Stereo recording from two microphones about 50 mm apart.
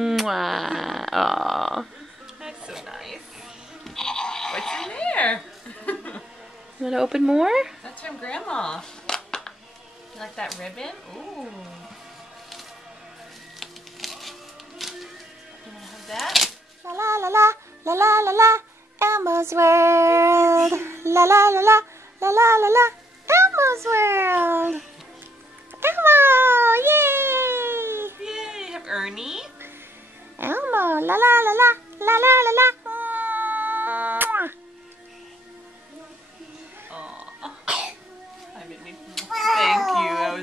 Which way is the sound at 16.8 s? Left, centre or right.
Right.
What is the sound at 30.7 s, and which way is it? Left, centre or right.
A child's voice, right.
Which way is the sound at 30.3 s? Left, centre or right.
Right.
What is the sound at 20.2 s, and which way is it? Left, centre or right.
Music, right.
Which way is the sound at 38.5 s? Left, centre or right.
Centre.